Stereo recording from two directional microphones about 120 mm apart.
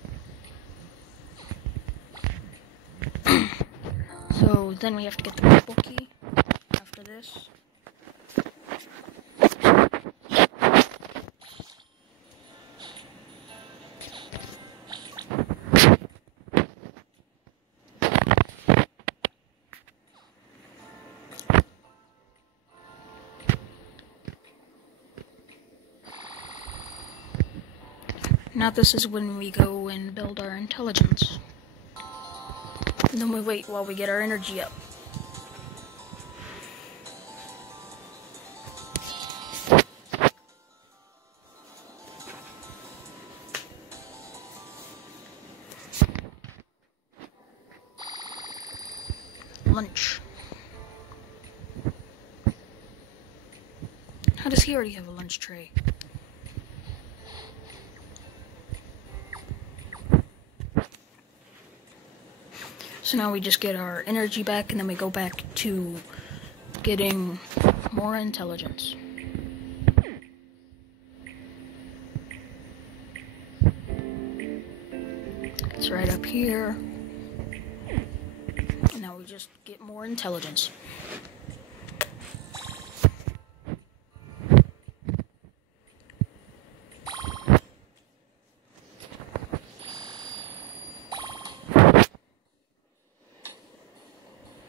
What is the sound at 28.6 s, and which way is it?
A woman's voice, 25° left (ahead or behind).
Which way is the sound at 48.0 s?
35° right (ahead or behind).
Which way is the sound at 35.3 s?
25° right (ahead or behind).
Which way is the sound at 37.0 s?
25° right (ahead or behind).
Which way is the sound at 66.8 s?
10° left (ahead or behind).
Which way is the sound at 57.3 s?
35° right (ahead or behind).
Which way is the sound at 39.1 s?
40° right (ahead or behind).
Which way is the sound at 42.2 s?
25° right (ahead or behind).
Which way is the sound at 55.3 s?
20° left (ahead or behind).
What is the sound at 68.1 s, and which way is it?
Speech, 25° left (ahead or behind).